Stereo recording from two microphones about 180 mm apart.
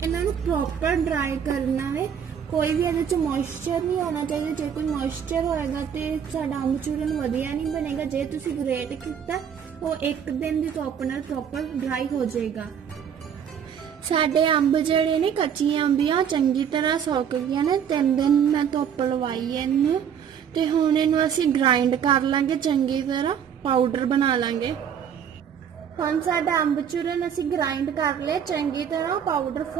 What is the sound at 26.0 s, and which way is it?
A woman's voice, 20° right (ahead or behind).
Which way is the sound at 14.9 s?
30° right (ahead or behind).